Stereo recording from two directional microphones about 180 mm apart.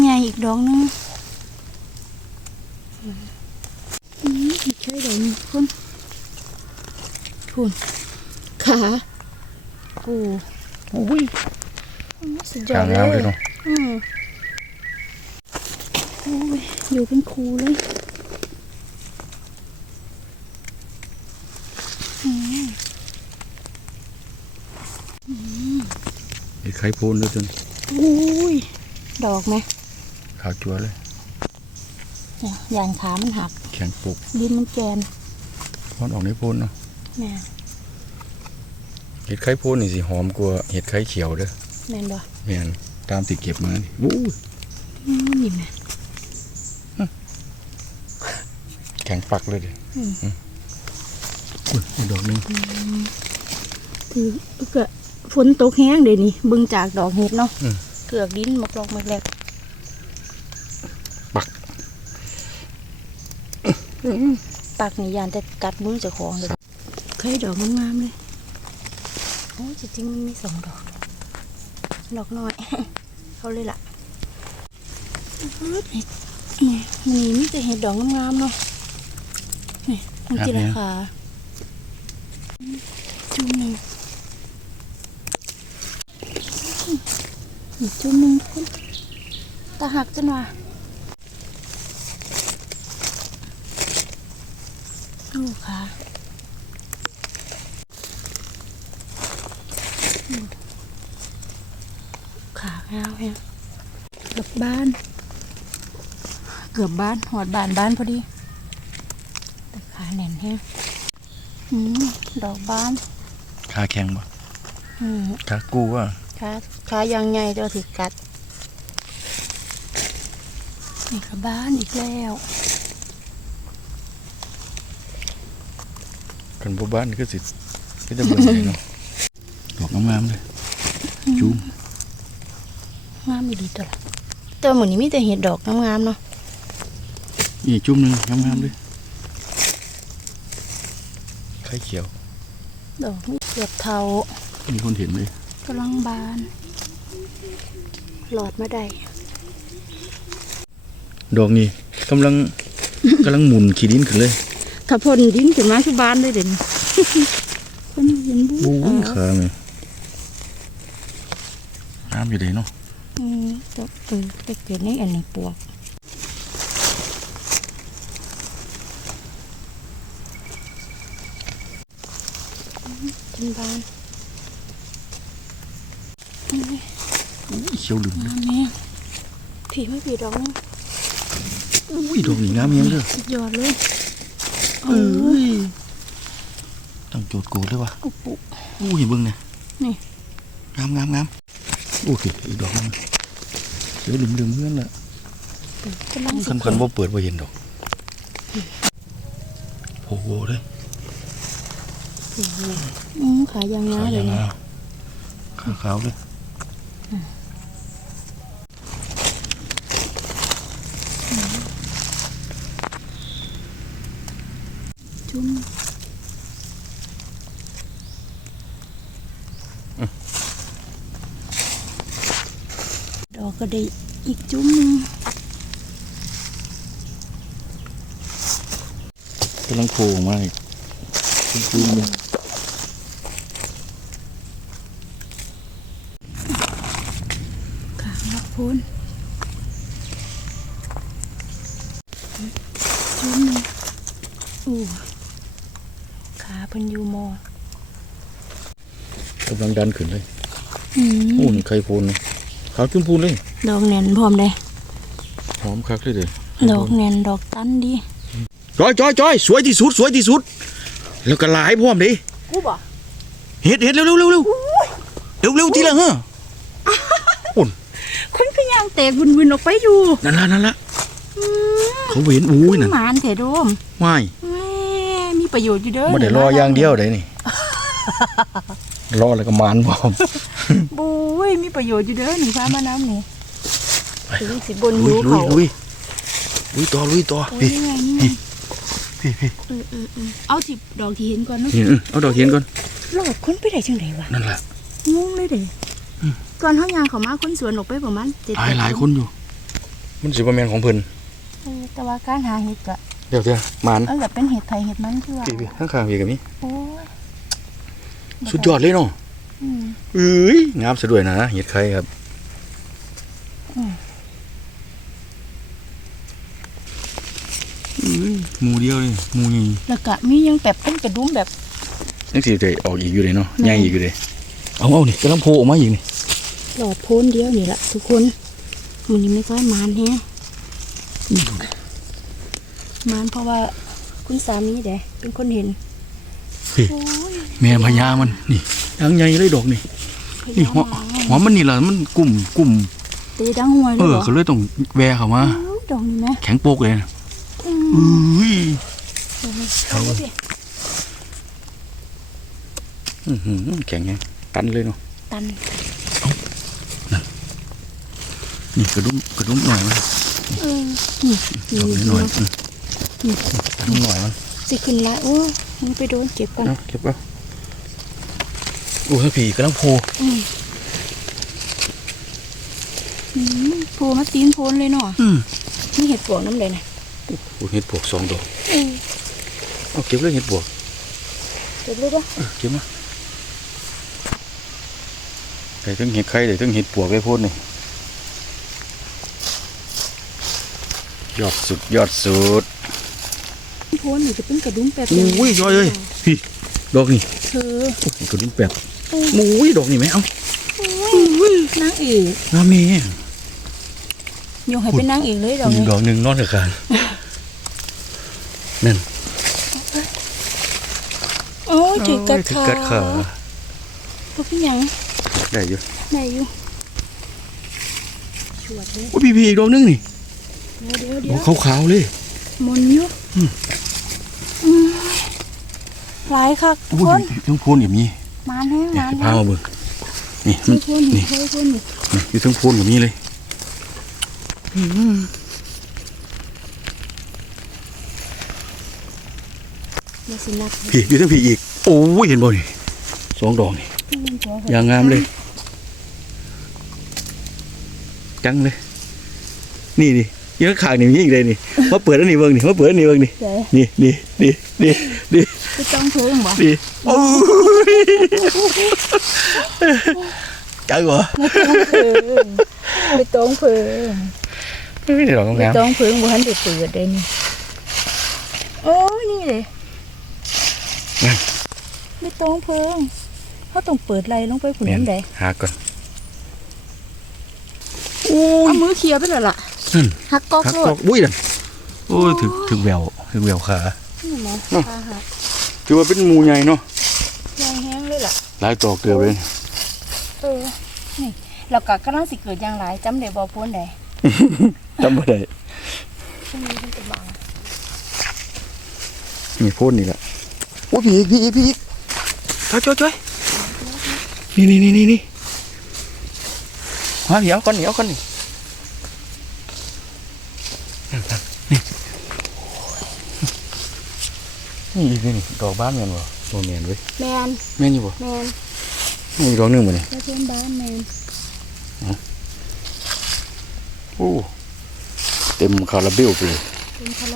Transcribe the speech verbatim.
ใหญ่อีกดอกนึงนี่ใช่ดอกนี้คุณคุณขาโอ้โหสุดยอดเลยอืมโอ้ยอยู่เป็นคูเลยไอ้ไข่พูนเลยจนโอ้ยดอกไหมขาวจั๊วเลยยางขามันหักแข็งปุกดินมันแกนพอนออกในพูนเนาะแม่เห็ดไข่พูนนี่สิหอมกว่าเห็ดไข่เขียวเด้อแม่นบ่แม่นตามติเก็บมานี่วู้นี่แม่แข็งปักเลยดิอุ้ยดอกนึงคือเกิดฝนตกแห้งเดี๋ยวนี้บึงจากดอกเห็ดเนาะเกือกดินมากรอกมากแรกปักปักนี่ยานแต่กัดมือเจ้าของเลยเคยดอกงามเลยโอ้จริงๆมันมีสองดอกดอกน้อยเขาเลยล่ะนี่นี่มีแต่เห็ดดอกงามๆเนาะนี่มันจีราคาจุ่มหนึ่งจุ่มหนึ่งคุณตาหักจังวะลูกค่ะขาเงาเนี่ยเกือบบ้านเกือบบ้านหอดบ้านบ้านพอดีแต่ขาแน่นแห้งอืมดอกบ้านขาแข็งบ่อืมขากูอ่ะขาขายังไงจะถึกกัดนี่ขาบ้านอีกแล้วกันบ่บ้านก็สิก็จะเบิ่งได้เนาะดอกงามๆเลยจุ่มงามอีดีตัวละแต่เหมือนนี้มีแต่เห็ดดอกงามๆเนาะนี่จุ่มนึงงามๆเลยไข่เขียวดอกนี่เกือบเทามีคนเห็นเลยกำลังบานหลอดมาได้ดอกนี้กำลังกำลังหมุนขี้ดินขึ้นเลยถ้าพ่นดินขึ้นมาที่บ้านเลยเด่นคนเห็นบู๊ขาไหมน้ำอยู่ดีเนาะอืมจะเออไปเกิดในอันนี้ปวกเป็นบ้านเขียวเหลืองนะผีไม่ผีดอกอุ้ยดอกนี่งามยังเลยสุดยอดเลยเอ้ยต้องโจดโกดเลยวะอุ้ยเบิ้งเนี่ยนี่งามงามงามโอ้ยอีดอกนึงเดี๋ยวลืมลืมเพื่อนละสำคัญว่าเปิดว่าเห็นดอกโอ้โหเลยอืมขายางงาเลยขาขาวเลยจุ่มดอกก็ได้อีกจุ่มนึงกำลังโผล่มาอีกจุ่มเลยขางลักพ้นจุ่มนึงอู้ขาเพิ่นอยู่มอกำลังดันขึ้นเลยโอ้นี่ไข่พูนขาวจุ่มพูนเลยดอกแน่นพร้อมเลยหอมคักเลยเด้ดอกแน่นดอกตันดีจอยจอยจอยสวยที่สุดสวยที่สุดแล้วก็ลายพร้อมดิกูบอกเฮ็ดเฮ็ดเร็วเร็วเร็วเร็วเร็วเร็วทีละเฮ้อ อุ่นคนพี่ย่างแตกวุ่นๆออกไปอยู่นั่นละนั่นละเขาเห็นอุ้ยนั่นหมานแถโดมไม่มีประโยชน์อยู่เด้อไม่ได้รออย่างเดียวเลยนี่รออะไรก็หมานพร้อมบุ้ยมีประโยชน์อยู่เด้อหนึ่งฟ้ามาน้ำนี่ลุยสิบนหูเขาลุยลุยต่อลุยต่อพี่พี่พี่พี่เอาสิดอกที่เห็นก่อนเนาะเอาดอกเห็นก่อนหลอดค้นไปได้จังไรวะนั่นแหละงงเลยเด้ก่อนเขายางเขามาค้นสวนออกไปประมาณเจ็ดหลายหลายคนอยู่มันสิบแมนของเพิ่นแต่ว่าการหาเห็ดกะเดี๋ยวเดี๋ยวมันเออแบบเป็นเห็ดไทยเห็ดมันคือว่าพี่ข้างข้างพี่กับนี้สุดยอดเลยเนาะเอ้ยงามสะด้วยนะเห็ดไข่ครับหมูเดียวเลยหมูนี่แล้วก็มียังแบบเป็นกระดุมแบบนั่นสิจะออกอีกอยู่เลยเนาะย่างอีกอยู่เลยเอาเอานี่กระลำโพออกมาอีกนี่หลอดโพนเดียวนี่แหละทุกคนมันนี่ไม่ค่อยมันแฮะมันเพราะว่าคุณสามีเด้เป็นคนเห็นแม่พญามันนี่ยังใหญ่เลยดอกนี่นี่หัวหัวมันนี่แหละมันกลุ่มกลุ่มตีดังหัวเลยเออเขาเลยต้องแวะเขามาดอกนี่นะแข็งโป๊กเลยอุ้ยเขาแข็งไงตันเลยเนาะตันนี่กระดุมกระดุมหน่อยมั้ยเออนี่หน่อยนี่กระดุมหน่อยมั้ยสิขึ้นละโอ้มันไปโดนเจ็บกันเก็บเอาโอ้ถ้าผีกระลังโพโพมาตีนโพนเลยเนาะนี่เห็ดปวกน้ำเลยนะโอ้เห็ดปวกสองดอกเอาเก็บเลยเห็ดปวกเก็บเลยป่ะเก็บมาแต่ทั้งเห็ดไข่แต่ทั้งเห็ดปวกไอ้พ่นนี่ยอดสุดยอดสุดพ่นนี่จะเป็นกระดุมแปดอุ้ยย่อยเลยพี่ดอกนี่เออกระดุมแปดมุ้ยดอกนี่ไหมเอ้านางเอกน้าเมย์ยกให้เป็นนางเอกเลยดอกดอกหนึ่งนอนกับการนั่นโอ้ยถือกัดขากัดขาพวกพี่ยังได้อยู่ได้อยู่ชวดเลยโอ้พี่พี่อีกดอกนึงนี่เดี๋ยวเดี๋ยวขาวขาวเลยมนอยู่หลายค่ะพ่นต้องพ่นแบบนี้มาแห้งมาพามาเบิ่งนี่มันนี่อยู่ทั้งพ่นแบบนี้เลยพี่อยู่ทั้งพี่อีกโอ้ยเห็นบ่นี่สองดอกนี่อย่างงามเลยจังเลยนี่ดิยังขางนี่มีอีกเลยนี่มาเปิดอันนี้เบิ่งนี่มาเปิดอันนี้เบิ่งนี่นี่นี่นี่นี่นี่จะต้องเพิ่มบ่นี่โอ้ยจังเหรอไม่ต้องเพิ่มไม่ต้องเพิ่มไม่ต้องเพิ่มบ่ทันได้เปิดเลยนี่โอ้ยนี่เลยไม่ต้องเพิ่มเขาต้องเปิดไรลงไปผุนน้ำแดงหาก่อนเอามือเคลียร์ไปเลยล่ะหักกอกเลยอุ้ยนั่นโอ้ยถึงถึงแววถึงแววขาถือว่าเป็นมูใหญ่เนาะใหญ่แห้งเลยล่ะหลายตอกเดียวเลยเออนี่เรากะก็น่าสิเกิดอย่างไรจำได้บ่พ้นได้จำไม่ได้นี่พ้นนี่แหละโอ้พี่อีกพี่อีกพี่อีกช่วยช่วยช่วยนี่นี่นี่นี่นี่มาเหนียวกันเหนียวกันนี่นี่นี่นี่นี่ดอกบ้านแมนบ่โมแมนเว้ยแมนแมนอยู่บ่แมนนี่ดอกหนึ่งบ่เนี่ยดอกบ้านแมนโอ้เต็มคาราเบลไปเลย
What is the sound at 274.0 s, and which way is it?
Speech, 5° left (ahead or behind).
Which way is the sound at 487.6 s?
5° left (ahead or behind).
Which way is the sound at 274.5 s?
25° left (ahead or behind).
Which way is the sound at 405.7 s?
Centre (ahead or behind).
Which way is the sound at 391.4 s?
Centre (ahead or behind).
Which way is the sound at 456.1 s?
25° right (ahead or behind).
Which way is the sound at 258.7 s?
5° left (ahead or behind).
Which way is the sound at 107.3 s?
20° left (ahead or behind).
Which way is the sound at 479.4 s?
25° left (ahead or behind).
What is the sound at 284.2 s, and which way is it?
Speech, centre (ahead or behind).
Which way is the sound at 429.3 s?
25° left (ahead or behind).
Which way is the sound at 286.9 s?
5° left (ahead or behind).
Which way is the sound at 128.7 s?
70° left (ahead or behind).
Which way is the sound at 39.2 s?
Centre (ahead or behind).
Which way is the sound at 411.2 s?
35° left (ahead or behind).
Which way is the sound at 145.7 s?
10° left (ahead or behind).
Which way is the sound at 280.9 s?
15° left (ahead or behind).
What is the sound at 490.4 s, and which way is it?
Speech, centre (ahead or behind).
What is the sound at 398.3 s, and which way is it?
Speech, 5° right (ahead or behind).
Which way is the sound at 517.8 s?
Centre (ahead or behind).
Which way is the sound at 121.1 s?
20° left (ahead or behind).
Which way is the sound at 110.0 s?
20° left (ahead or behind).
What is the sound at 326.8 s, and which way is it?
Speech, 10° left (ahead or behind).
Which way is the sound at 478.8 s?
25° left (ahead or behind).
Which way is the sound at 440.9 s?
25° left (ahead or behind).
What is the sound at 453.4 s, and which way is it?
Speech, 30° right (ahead or behind).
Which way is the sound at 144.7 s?
45° left (ahead or behind).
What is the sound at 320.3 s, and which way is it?
Speech, 35° left (ahead or behind).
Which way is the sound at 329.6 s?
25° left (ahead or behind).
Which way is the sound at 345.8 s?
20° left (ahead or behind).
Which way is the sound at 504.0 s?
5° right (ahead or behind).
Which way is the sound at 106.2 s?
20° left (ahead or behind).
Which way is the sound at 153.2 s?
Centre (ahead or behind).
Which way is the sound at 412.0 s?
45° left (ahead or behind).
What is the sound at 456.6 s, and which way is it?
Speech, 5° right (ahead or behind).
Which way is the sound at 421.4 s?
Centre (ahead or behind).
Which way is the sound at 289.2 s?
10° left (ahead or behind).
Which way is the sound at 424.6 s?
30° left (ahead or behind).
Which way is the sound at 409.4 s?
55° left (ahead or behind).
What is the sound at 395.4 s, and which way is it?
Speech, centre (ahead or behind).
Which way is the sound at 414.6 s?
40° left (ahead or behind).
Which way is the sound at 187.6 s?
5° right (ahead or behind).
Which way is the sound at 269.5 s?
10° left (ahead or behind).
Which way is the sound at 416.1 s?
45° left (ahead or behind).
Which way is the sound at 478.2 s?
5° left (ahead or behind).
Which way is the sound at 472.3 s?
40° right (ahead or behind).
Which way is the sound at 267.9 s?
65° left (ahead or behind).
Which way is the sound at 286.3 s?
30° left (ahead or behind).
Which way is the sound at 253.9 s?
20° left (ahead or behind).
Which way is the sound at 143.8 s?
15° left (ahead or behind).